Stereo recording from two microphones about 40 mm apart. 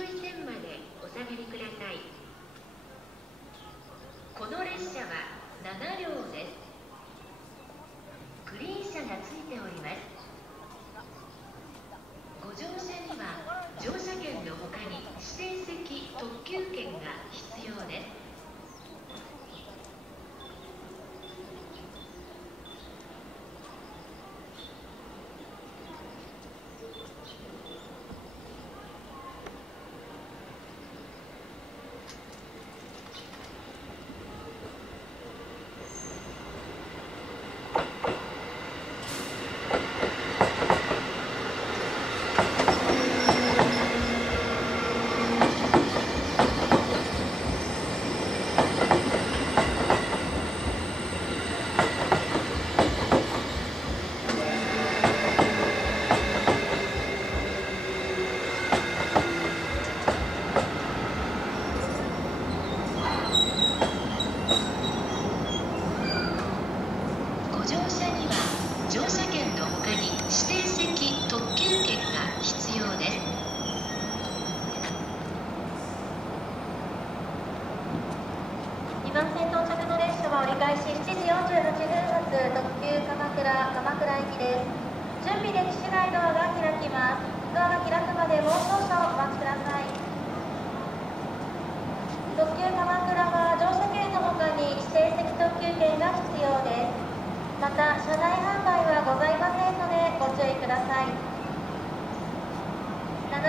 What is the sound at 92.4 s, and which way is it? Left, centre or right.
A woman's voice, centre.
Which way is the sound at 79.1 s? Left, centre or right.
Centre.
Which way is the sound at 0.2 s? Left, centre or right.
Centre.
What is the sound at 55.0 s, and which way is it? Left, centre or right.
Train, centre.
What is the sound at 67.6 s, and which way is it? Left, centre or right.
Vehicle, centre.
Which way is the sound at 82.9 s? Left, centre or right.
Centre.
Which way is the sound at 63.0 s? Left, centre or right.
Centre.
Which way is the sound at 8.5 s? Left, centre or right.
Centre.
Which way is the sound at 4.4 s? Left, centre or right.
Centre.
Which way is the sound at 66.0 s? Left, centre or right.
Centre.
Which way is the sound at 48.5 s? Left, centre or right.
Centre.